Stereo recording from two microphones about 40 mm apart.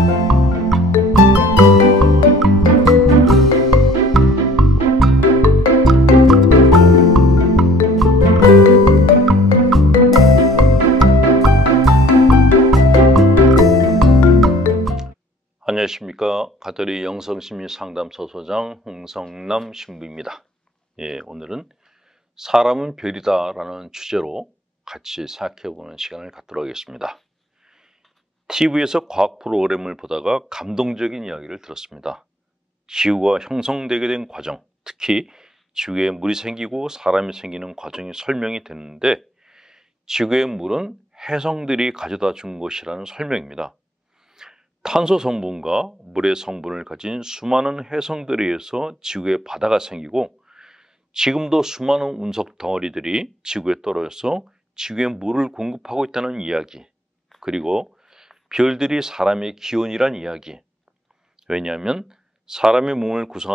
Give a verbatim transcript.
안녕하십니까. 가톨릭 영성심리상담소 소장 홍성남 신부입니다. 예, 오늘은 사람은 별이다 라는 주제로 같이 생각해보는 시간을 갖도록 하겠습니다. 티비에서 과학 프로그램을 보다가 감동적인 이야기를 들었습니다. 지구가 형성되게 된 과정, 특히 지구에 물이 생기고 사람이 생기는 과정이 설명이 되는데 지구의 물은 혜성들이 가져다 준 것이라는 설명입니다. 탄소 성분과 물의 성분을 가진 수많은 혜성들에 의해서 지구에 바다가 생기고 지금도 수많은 운석 덩어리들이 지구에 떨어져서 지구에 물을 공급하고 있다는 이야기, 그리고 별들이 사람의 기원이란 이야기. 왜냐하면 사람의 몸을 구성하는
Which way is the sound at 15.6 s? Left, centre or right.
Centre.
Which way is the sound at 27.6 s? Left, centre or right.
Centre.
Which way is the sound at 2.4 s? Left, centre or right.
Centre.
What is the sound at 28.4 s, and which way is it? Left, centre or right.
Speech, centre.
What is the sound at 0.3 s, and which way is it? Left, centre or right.
Music, centre.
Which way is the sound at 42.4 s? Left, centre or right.
Centre.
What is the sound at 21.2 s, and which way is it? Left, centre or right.
Speech, centre.